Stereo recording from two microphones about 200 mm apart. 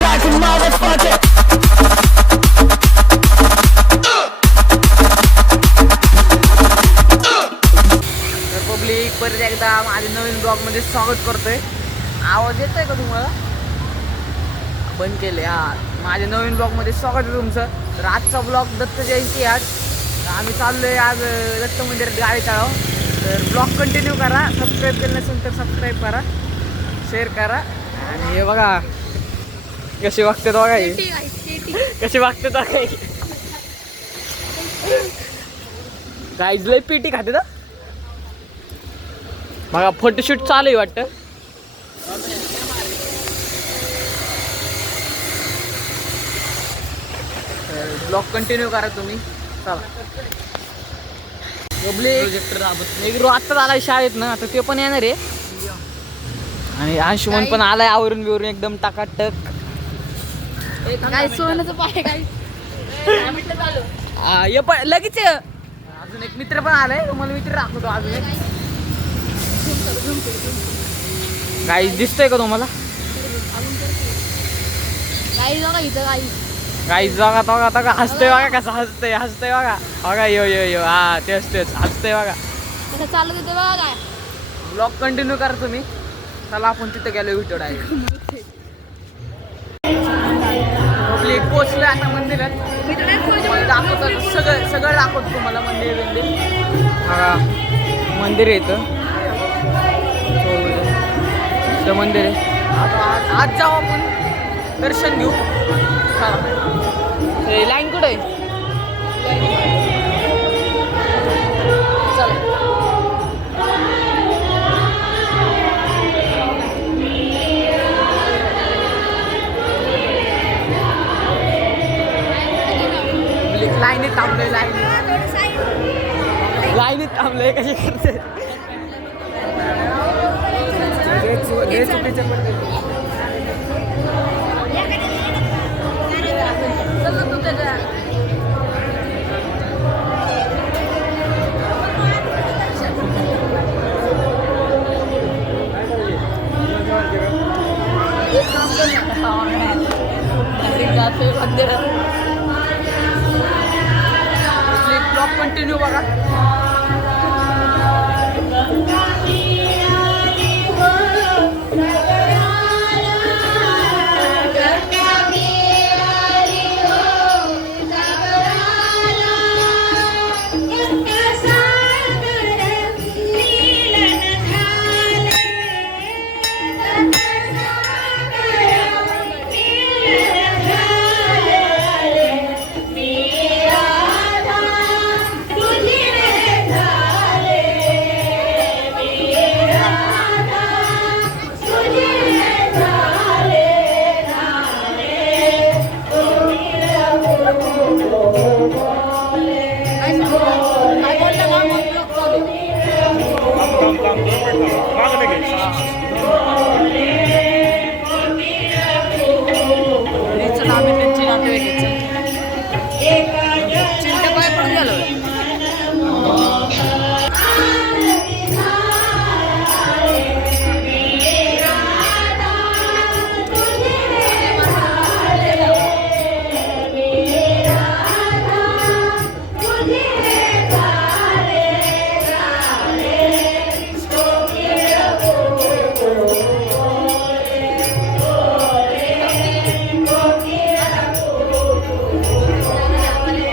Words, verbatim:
like a motherfucker. तर public परत एकदा माझ्या नवीन ब्लॉग मध्ये स्वागत करतोय. आवाज येतोय का तुम्हाला? बंद केले. हा, माझ्या नवीन ब्लॉग मध्ये स्वागत आहे तुमचं. तर आजचा ब्लॉग दत्त जयंती आज आम्ही चाललोय आज दत्त मंदिरात गाडी चालव. तर ब्लॉग कंटिन्यू करा. सबस्क्राईब केलं नसेल तर सबस्क्राईब करा, शेअर करा. आणि हे बघा कशी वागते बघा, कशी वागते बघा. गाईज लय पीटी खाते ना बघा. फोटोशूट चालू आहे वाटतं. ब्लॉग कंटिन्यू करा तुम्ही. चला प्रोजेक्टर आत्ताच आलाय शाळेत ना, आता ते पण येणार आहे. आणि अंशुमन पण आलाय आवरून बिवरून एकदम टाकाटक. लगेच अजून एक मित्र पण आलाय, तुम्हाला मित्र दाखवतो अजून एक. गाईज दिसतोय का तुम्हाला? गाईज बघा बघा बघा हसतोय बघा, कसं हसतंय हसतंय बघा बघा. यो यो यो हा तेच तेच हसतंय बघा. कसं चालत होतं बघा. काय ब्लॉग कंटिन्यू करा तुम्ही. चला आपण तिथे गेलो व्हिडिओ डायरेक्ट. पब्लिक पोचलोय आता मंदिरात. दाखवतो सगळं सगळं दाखवतो तुम्हाला. मंदिर मंदिर हा मंदिर येतं ते मंदिर आहे. आता आज जाऊ आपण दर्शन घेऊ. हे लाईन कुठे आहे? चला लाईनीत थांबलोय. लाईनीत लाईनीत थांबलोय. कशी करते ब्लॉग कंटिन्यू बघा.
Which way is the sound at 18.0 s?
5° left (ahead or behind).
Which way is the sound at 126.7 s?
25° right (ahead or behind).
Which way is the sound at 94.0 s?
Centre (ahead or behind).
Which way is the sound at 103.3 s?
Centre (ahead or behind).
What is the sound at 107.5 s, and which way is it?
Speech, 45° left (ahead or behind).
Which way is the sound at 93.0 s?
50° left (ahead or behind).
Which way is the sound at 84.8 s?
Centre (ahead or behind).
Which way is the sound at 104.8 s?
Centre (ahead or behind).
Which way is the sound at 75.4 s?
25° right (ahead or behind).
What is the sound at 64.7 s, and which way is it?
Speech, 10° right (ahead or behind).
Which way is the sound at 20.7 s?
5° left (ahead or behind).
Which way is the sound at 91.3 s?
Centre (ahead or behind).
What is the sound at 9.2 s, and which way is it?
Hair dryer, centre (ahead or behind).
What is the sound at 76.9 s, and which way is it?
Speech, centre (ahead or behind).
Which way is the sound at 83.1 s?
25° right (ahead or behind).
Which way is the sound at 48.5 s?
Centre (ahead or behind).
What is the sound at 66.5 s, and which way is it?
Speech, 5° left (ahead or behind).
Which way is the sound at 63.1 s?
10° left (ahead or behind).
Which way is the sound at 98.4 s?
5° right (ahead or behind).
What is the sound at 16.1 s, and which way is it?
Speech, 5° left (ahead or behind).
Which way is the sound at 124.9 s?
45° left (ahead or behind).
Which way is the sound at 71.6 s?
Centre (ahead or behind).